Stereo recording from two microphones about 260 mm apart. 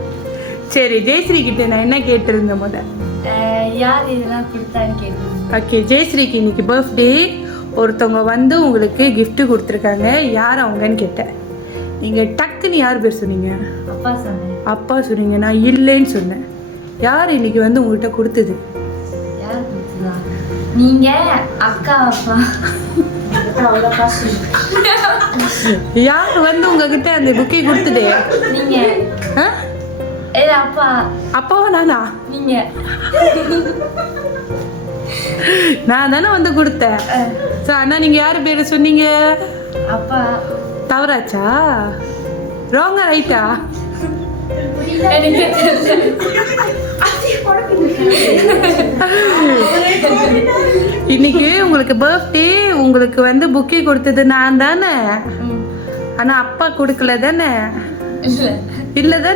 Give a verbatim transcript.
சரி, ஜெயஸ்ரீ கிட்ட நான் என்ன கேட்டிருந்தேன் முத, யார் இதெல்லாம் கொடுத்தான்னு கேட்டேன். ஓகே, ஜெயஸ்ரீக்கு இன்னைக்கு பர்த்டே, ஒருத்தவங்க வந்து உங்களுக்கு கிஃப்ட் கொடுத்துருக்காங்க, யார் அவங்கன்னு கேட்டேன். நீங்கள் டக்குன்னு யார் பேர் சொன்னீங்க? அப்பா சொன்னேன். அப்பா சொன்னீங்க, நான் இல்லைன்னு சொன்னேன். யார் இன்னைக்கு வந்து உங்கள்கிட்ட கொடுத்தது? யார் கொடுத்ததா? நீங்கள் அக்கா அப்பா. யார் வந்து உங்ககிட்ட அந்த புக்கை கொடுத்துட்டு? நீங்கள். ஏ அப்பா. அப்பாவா நானா? நீங்கள். நான் தானே வந்து கொடுத்தேன். ஸோ அண்ணா நீங்கள் யார் பேர் சொன்னீங்க? அப்பா. தவறாச்சா? ராங்கா ரைட்டா? இன்னைக்கு உங்களுக்கு பர்த்டே, உங்களுக்கு வந்து புக்கே கொடுத்தது நான் தானே, ஆனா அப்பா கொடுக்கல தானே? இல்ல தானே?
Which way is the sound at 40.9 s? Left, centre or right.
Centre.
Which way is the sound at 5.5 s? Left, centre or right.
Centre.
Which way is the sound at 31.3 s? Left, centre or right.
Centre.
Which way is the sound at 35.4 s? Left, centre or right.
Centre.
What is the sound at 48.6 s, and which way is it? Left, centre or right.
A woman's voice, centre.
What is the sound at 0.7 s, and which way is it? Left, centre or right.
A woman's voice, centre.